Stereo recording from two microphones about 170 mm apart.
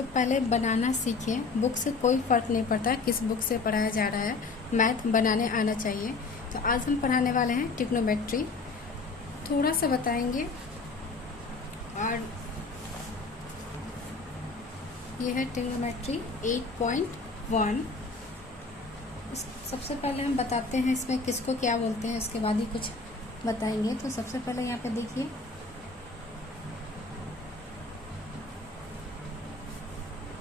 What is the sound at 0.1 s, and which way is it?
A woman's voice, 45° left (ahead or behind).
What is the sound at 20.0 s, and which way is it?
A woman's voice, 35° left (ahead or behind).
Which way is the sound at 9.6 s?
60° left (ahead or behind).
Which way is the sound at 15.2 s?
50° left (ahead or behind).